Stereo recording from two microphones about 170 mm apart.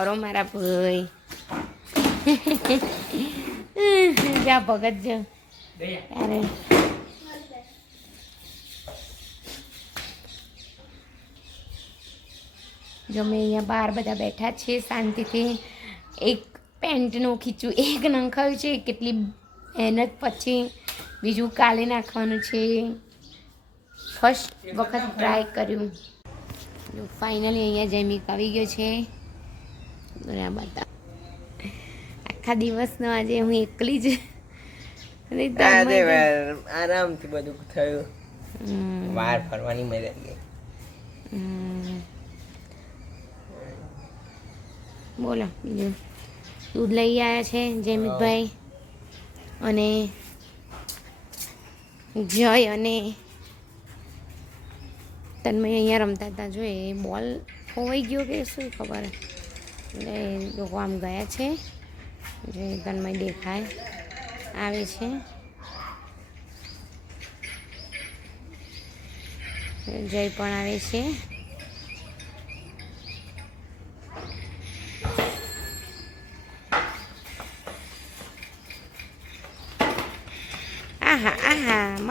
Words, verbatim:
કરો મારા ભાઈ જા ભગત જો અરે જો મેં અહીંયા બહાર બધા બેઠા છે શાંતિથી એક પેન્ટનું ખીચું એક નંખાયું છે કેટલી મહેનત પછી બીજું કાલે નાખવાનું છે ફર્સ્ટ વખત ટ્રાય કર્યું ફાઇનલી અહીંયા જૈમિક આવી ગયો છે બતા આખા દિવસનો આજે હું એકલી જ આરામથી બધું થયું બહાર ફરવાની મજા આવી બોલો બીજું દૂધ લઈ આવ્યા છે જૈમિકભાઈ અને જય અને તન્મય અહીંયા રમતા હતા જો એ બોલ ખોવાઈ ગયો કે શું ખબર એટલે લોકો આમ ગયા છે જે તન્મય દેખાય આવે છે જય પણ આવે છે આહા આહા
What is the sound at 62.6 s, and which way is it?
Speech, centre (ahead or behind).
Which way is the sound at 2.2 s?
Centre (ahead or behind).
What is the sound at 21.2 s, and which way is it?
Speech, centre (ahead or behind).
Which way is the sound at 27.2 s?
25° left (ahead or behind).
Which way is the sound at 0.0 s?
Centre (ahead or behind).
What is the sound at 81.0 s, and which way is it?
Quack, centre (ahead or behind).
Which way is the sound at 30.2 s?
20° left (ahead or behind).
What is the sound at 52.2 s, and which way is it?
A woman's voice, centre (ahead or behind).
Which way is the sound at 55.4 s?
5° left (ahead or behind).